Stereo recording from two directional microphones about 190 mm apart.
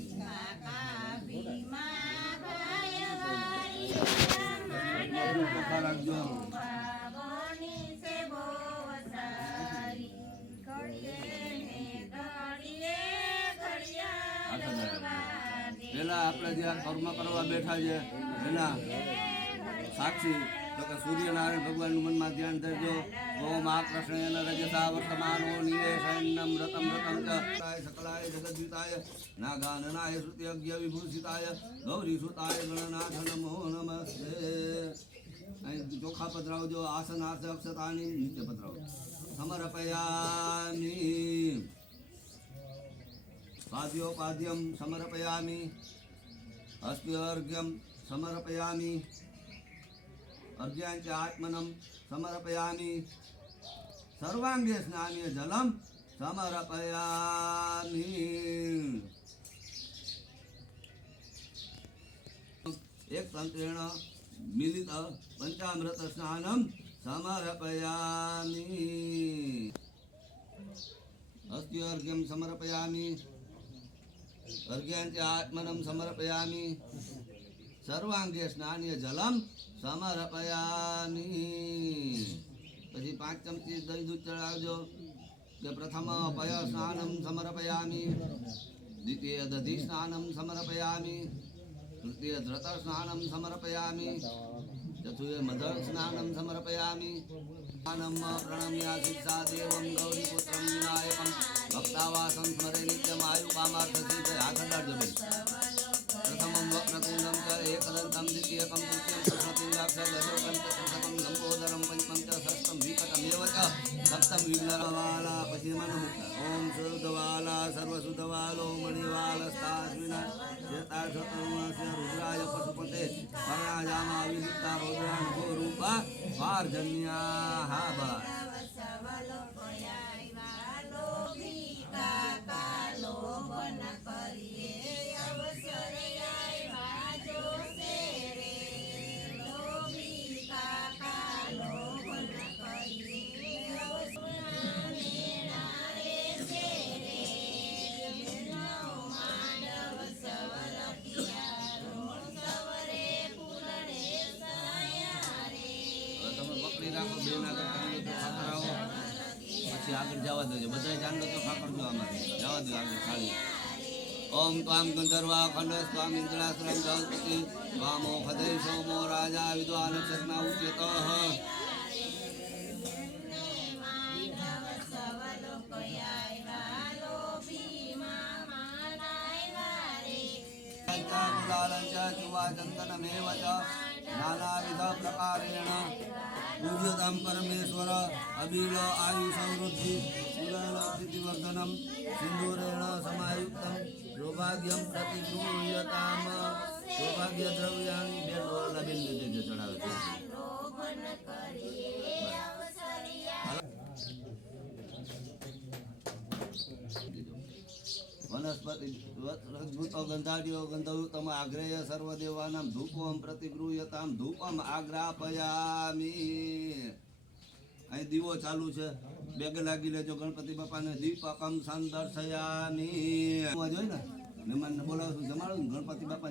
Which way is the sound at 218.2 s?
10° right (ahead or behind).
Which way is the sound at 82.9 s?
25° right (ahead or behind).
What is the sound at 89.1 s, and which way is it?
A man's voice, 20° right (ahead or behind).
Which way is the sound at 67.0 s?
5° right (ahead or behind).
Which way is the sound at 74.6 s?
25° right (ahead or behind).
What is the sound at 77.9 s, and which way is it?
A man's voice, 25° right (ahead or behind).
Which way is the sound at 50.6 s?
5° right (ahead or behind).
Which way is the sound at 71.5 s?
25° right (ahead or behind).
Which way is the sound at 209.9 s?
15° right (ahead or behind).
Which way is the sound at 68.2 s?
5° right (ahead or behind).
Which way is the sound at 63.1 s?
10° right (ahead or behind).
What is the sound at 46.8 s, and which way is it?
A man's voice, 10° right (ahead or behind).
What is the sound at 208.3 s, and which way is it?
Speech, 15° right (ahead or behind).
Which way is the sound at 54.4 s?
5° right (ahead or behind).